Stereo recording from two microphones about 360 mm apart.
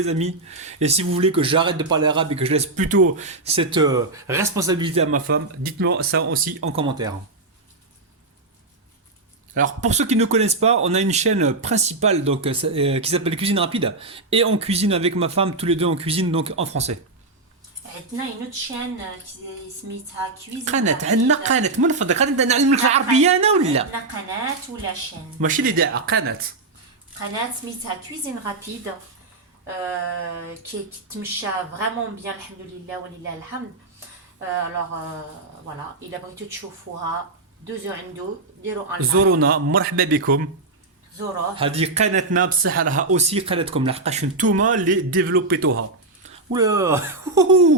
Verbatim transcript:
les amis, et si vous voulez que j'arrête de parler arabe et que je laisse plutôt cette euh, responsabilité à ma femme, dites-moi ça aussi en commentaire. Alors pour ceux qui ne connaissent pas, on a une chaîne principale donc, euh, qui s'appelle Cuisine Rapide, et on cuisine avec ma femme, tous les deux on cuisine donc en français. عندنا une autre chaîne سميتها كويزين قناة عندنا قناة منفضل غادي نعلمك العربية أنا ولا؟ عندنا قناة ولا شين ماشي اللي داعة قناة قناة سميتها كويزين رابيد كي تمشى فريمون بيان الحمد لله ولله الحمد. الوغ فوالا إلا بغيتو تشوفوها دوزو عندو ديروا ان زورونا مرحبا بكم زوروه. هذه قناتنا بصح راها اوسي قناتكم لحقاش نتوما اللي ديفلوبيتوها ولا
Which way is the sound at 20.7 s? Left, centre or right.
Centre.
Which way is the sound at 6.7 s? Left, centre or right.
Centre.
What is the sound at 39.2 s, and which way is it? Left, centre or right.
A man's voice, right.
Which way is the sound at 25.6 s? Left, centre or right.
Right.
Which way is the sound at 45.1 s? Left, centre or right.
Right.